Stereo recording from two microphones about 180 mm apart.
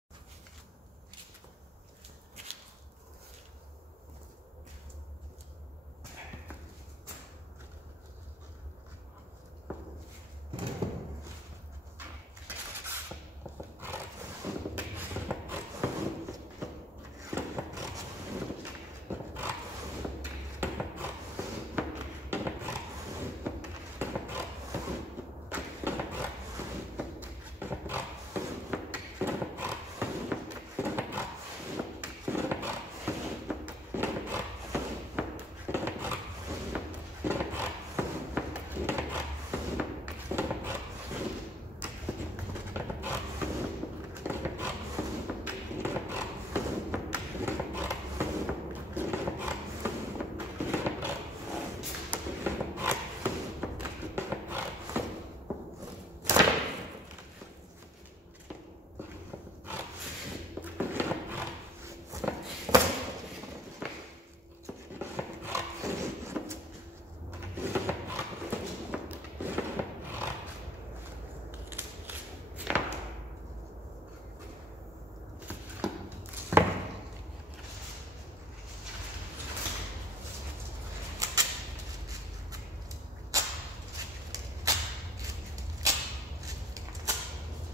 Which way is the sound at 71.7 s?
10° right (ahead or behind).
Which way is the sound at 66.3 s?
5° right (ahead or behind).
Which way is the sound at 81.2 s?
20° right (ahead or behind).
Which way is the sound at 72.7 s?
5° right (ahead or behind).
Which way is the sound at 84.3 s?
20° right (ahead or behind).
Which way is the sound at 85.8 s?
20° right (ahead or behind).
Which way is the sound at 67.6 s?
10° right (ahead or behind).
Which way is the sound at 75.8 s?
10° right (ahead or behind).